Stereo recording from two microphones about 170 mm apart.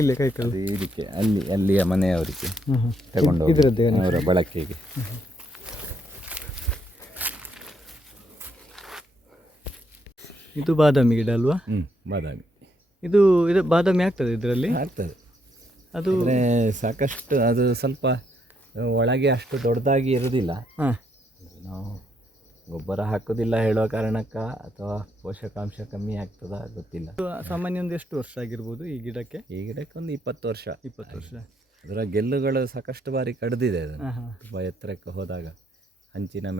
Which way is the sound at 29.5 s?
90° right.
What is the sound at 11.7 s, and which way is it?
Speech, 90° right.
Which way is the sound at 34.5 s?
90° right.